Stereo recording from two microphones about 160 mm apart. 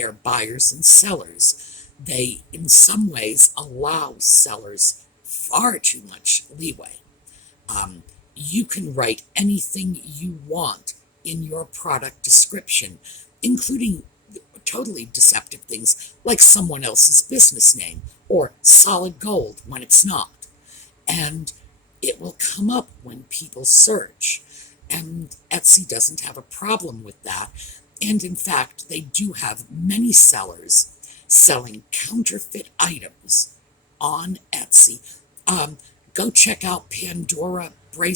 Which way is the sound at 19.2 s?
45° left (ahead or behind).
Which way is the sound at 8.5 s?
45° left (ahead or behind).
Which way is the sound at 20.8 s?
45° left (ahead or behind).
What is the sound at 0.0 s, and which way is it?
Speech, 45° left (ahead or behind).